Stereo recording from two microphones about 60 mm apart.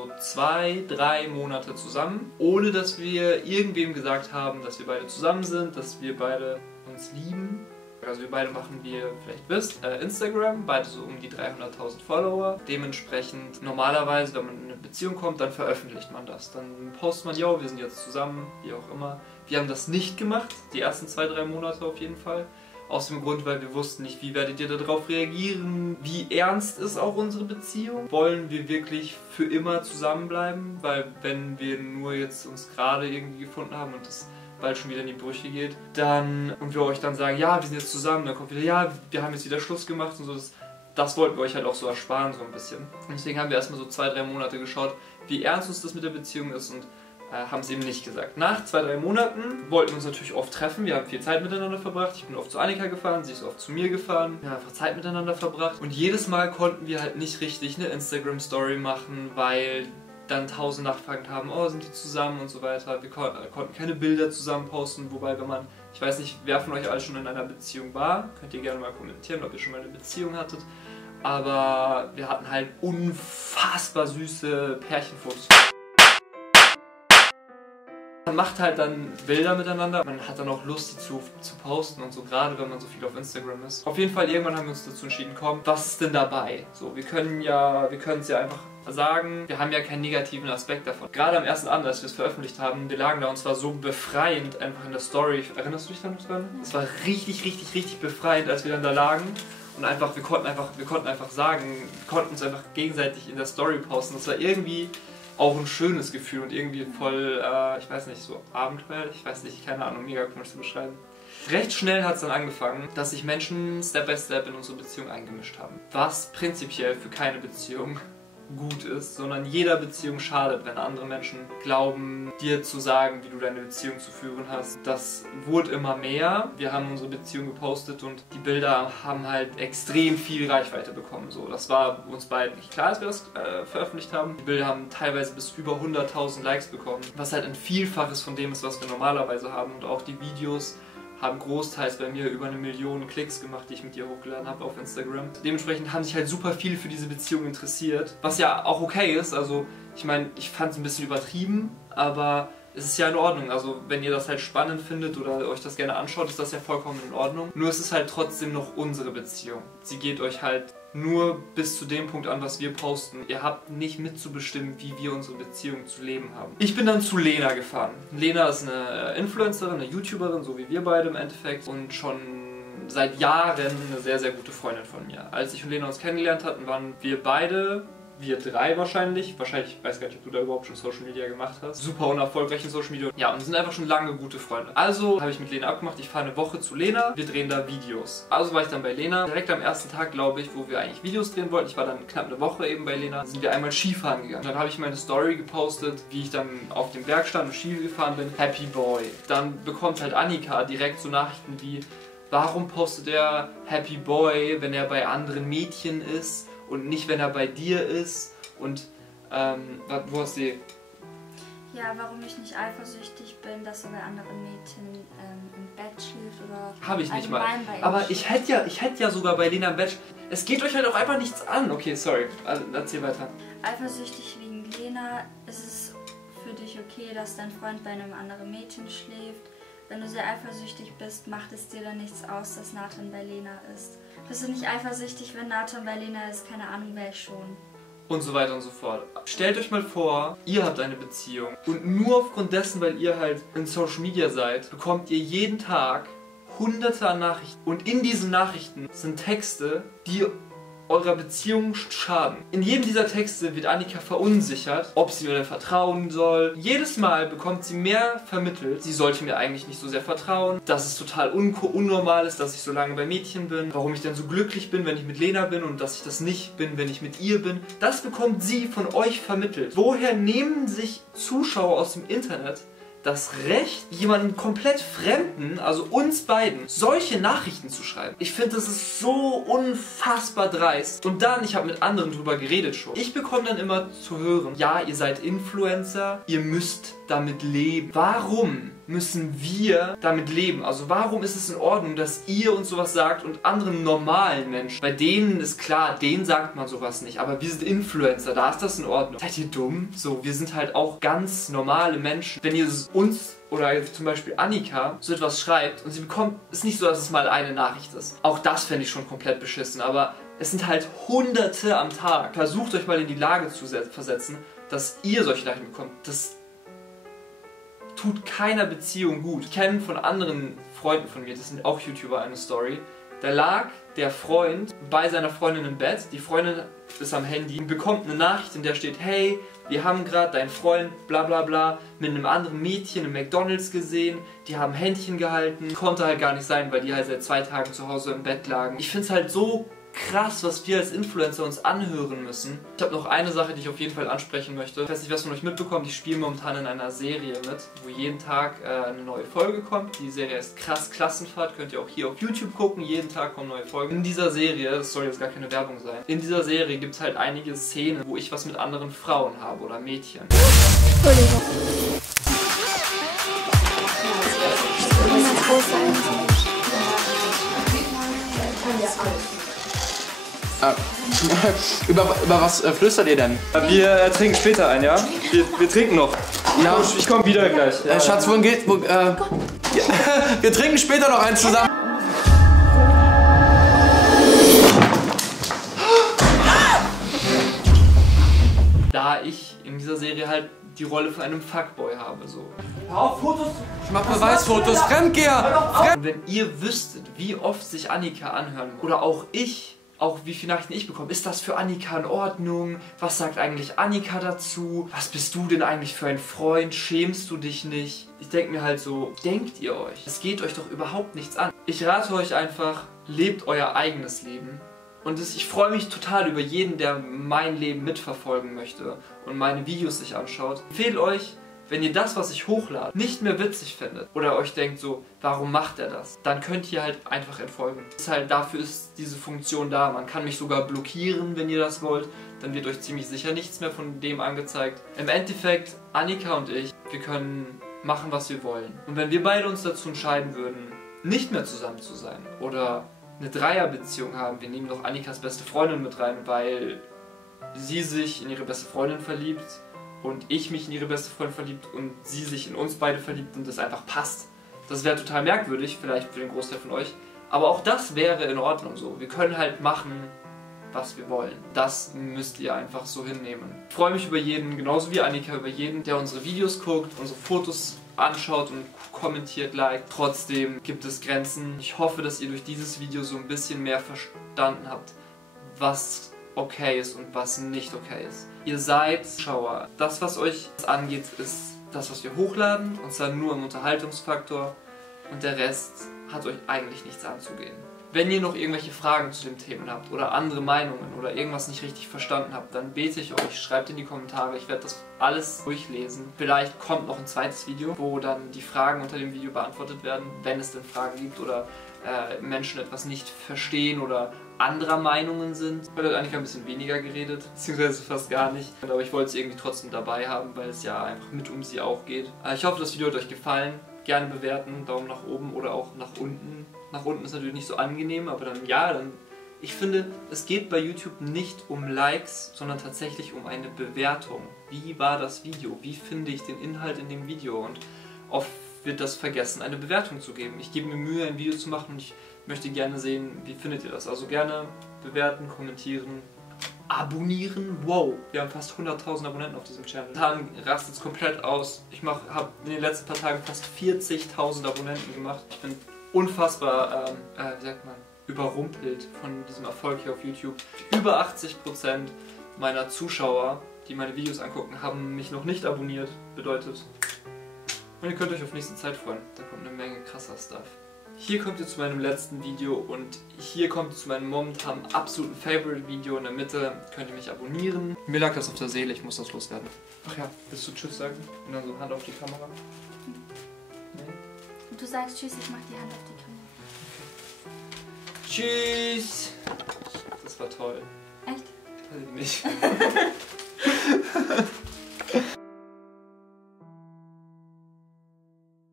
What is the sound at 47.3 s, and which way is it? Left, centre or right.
A man's voice, centre.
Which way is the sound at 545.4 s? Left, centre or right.
Centre.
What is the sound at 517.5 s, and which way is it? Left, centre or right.
Speech, centre.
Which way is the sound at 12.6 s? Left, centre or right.
Centre.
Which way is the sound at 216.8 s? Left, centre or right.
Centre.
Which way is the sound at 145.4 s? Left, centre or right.
Centre.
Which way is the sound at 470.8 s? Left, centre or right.
Centre.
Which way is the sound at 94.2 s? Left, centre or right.
Centre.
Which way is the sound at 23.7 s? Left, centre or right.
Centre.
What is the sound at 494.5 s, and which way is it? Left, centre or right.
Speech, centre.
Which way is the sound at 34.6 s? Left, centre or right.
Centre.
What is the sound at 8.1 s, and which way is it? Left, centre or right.
Speech, centre.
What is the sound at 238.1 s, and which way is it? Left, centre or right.
Speech, centre.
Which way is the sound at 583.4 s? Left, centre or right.
Centre.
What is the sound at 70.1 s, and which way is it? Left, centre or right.
A man's voice, centre.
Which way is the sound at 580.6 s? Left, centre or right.
Centre.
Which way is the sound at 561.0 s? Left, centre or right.
Centre.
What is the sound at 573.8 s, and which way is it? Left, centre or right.
Music, centre.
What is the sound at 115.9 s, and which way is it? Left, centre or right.
Speech, centre.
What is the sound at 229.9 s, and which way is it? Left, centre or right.
A woman's voice, centre.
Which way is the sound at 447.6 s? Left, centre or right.
Centre.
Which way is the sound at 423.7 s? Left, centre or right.
Centre.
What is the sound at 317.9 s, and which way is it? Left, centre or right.
Speech, centre.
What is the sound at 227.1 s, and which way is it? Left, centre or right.
A woman's voice, centre.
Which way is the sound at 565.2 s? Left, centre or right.
Centre.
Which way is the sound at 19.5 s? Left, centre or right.
Centre.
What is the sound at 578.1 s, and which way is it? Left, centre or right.
Speech, centre.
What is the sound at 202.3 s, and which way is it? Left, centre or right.
Speech, centre.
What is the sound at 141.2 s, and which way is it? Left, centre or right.
Speech, centre.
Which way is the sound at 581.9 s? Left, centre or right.
Centre.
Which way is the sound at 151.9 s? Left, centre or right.
Centre.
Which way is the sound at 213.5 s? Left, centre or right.
Centre.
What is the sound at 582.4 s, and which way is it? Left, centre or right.
Speech, centre.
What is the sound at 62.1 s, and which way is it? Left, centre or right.
A man's voice, centre.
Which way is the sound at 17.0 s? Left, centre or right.
Centre.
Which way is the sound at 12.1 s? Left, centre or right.
Left.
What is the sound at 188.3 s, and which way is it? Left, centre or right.
Speech, centre.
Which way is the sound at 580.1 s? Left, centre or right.
Centre.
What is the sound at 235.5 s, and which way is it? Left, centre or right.
A woman's voice, centre.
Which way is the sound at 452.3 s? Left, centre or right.
Centre.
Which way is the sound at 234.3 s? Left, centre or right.
Centre.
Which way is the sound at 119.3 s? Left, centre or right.
Centre.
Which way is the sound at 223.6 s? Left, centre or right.
Centre.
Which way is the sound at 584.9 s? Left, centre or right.
Centre.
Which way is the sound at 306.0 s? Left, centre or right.
Centre.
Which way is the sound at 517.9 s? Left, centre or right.
Centre.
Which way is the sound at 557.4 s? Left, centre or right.
Centre.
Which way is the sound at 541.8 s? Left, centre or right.
Centre.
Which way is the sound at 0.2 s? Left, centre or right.
Centre.